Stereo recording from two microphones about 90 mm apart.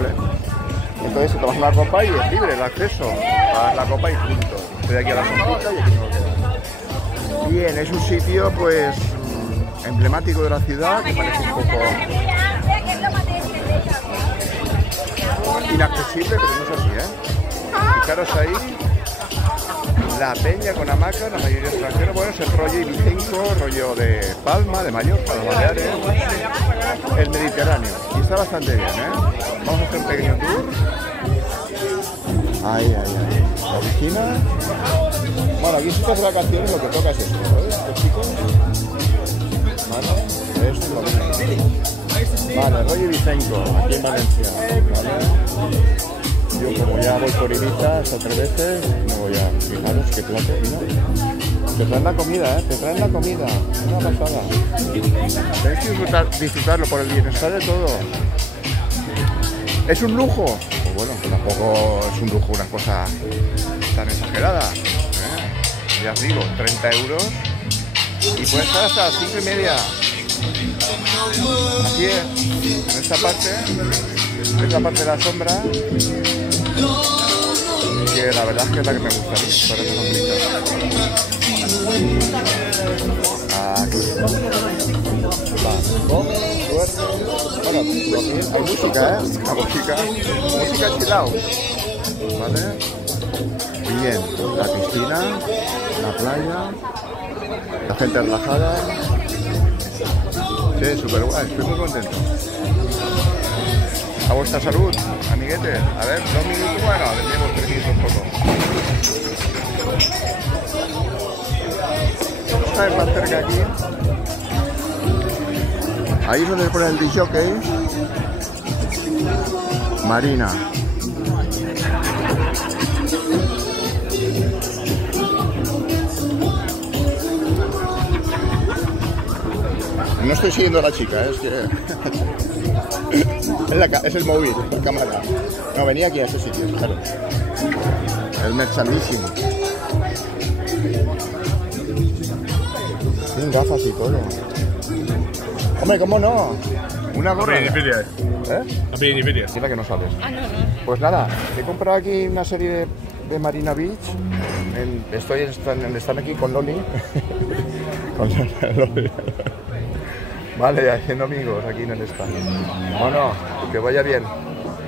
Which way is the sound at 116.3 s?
30° right (ahead or behind).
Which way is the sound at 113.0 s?
35° right (ahead or behind).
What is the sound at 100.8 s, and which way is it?
Speech, 60° right (ahead or behind).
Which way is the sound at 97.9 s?
70° right (ahead or behind).